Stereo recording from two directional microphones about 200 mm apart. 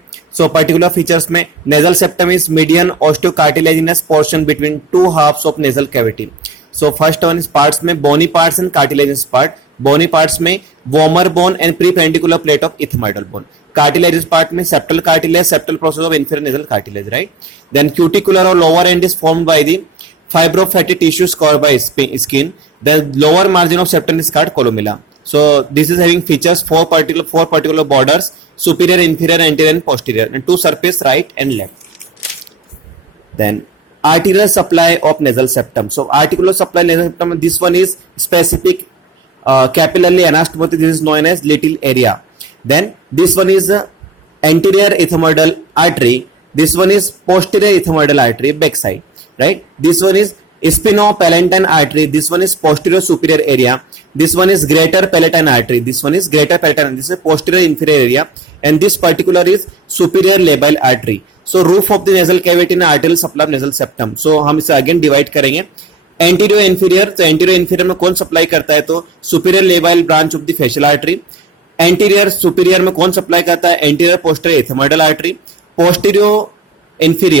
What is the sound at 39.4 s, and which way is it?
A man's voice, 20° right (ahead or behind).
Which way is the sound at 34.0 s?
20° right (ahead or behind).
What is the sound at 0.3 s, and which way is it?
Speech, 20° right (ahead or behind).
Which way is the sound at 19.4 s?
20° right (ahead or behind).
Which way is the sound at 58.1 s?
20° right (ahead or behind).